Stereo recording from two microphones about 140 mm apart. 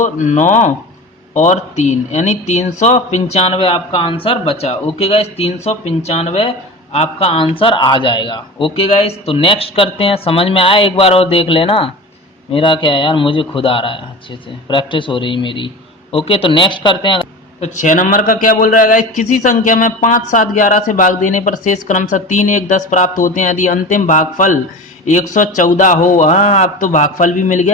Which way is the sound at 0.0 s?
65° left (ahead or behind).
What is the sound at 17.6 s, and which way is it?
A man's voice, 65° left (ahead or behind).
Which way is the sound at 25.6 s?
65° left (ahead or behind).